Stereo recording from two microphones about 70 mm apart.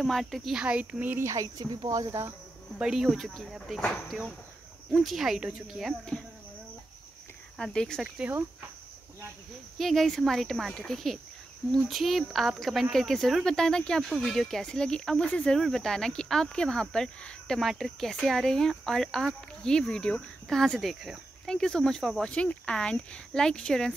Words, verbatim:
टमाटर की हाइट मेरी हाइट से भी बहुत ज़्यादा बड़ी हो चुकी है, आप देख सकते हो, ऊंची हाइट हो चुकी है, आप देख सकते हो। ये गाइस हमारे टमाटर के खेत। मुझे आप कमेंट करके ज़रूर बताना कि आपको वीडियो कैसी लगी। अब मुझे ज़रूर बताना कि आपके वहाँ पर टमाटर कैसे आ रहे हैं और आप ये वीडियो कहाँ से देख रहे हो। Thank you so much for watching and like share and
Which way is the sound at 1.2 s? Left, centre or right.
Right.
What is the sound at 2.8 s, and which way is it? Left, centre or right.
Speech, centre.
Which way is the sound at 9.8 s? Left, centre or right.
Centre.